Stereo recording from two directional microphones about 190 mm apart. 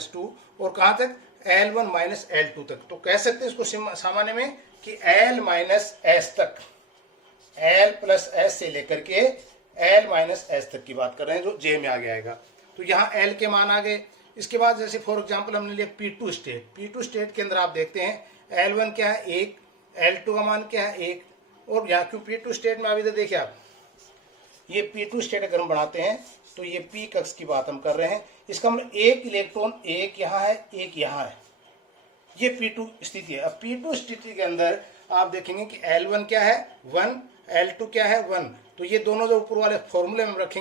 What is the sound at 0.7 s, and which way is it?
Speech, 60° right (ahead or behind).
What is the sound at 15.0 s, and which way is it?
Speech, 60° right (ahead or behind).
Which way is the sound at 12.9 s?
55° right (ahead or behind).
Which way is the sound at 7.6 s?
40° right (ahead or behind).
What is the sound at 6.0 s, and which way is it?
Speech, 40° right (ahead or behind).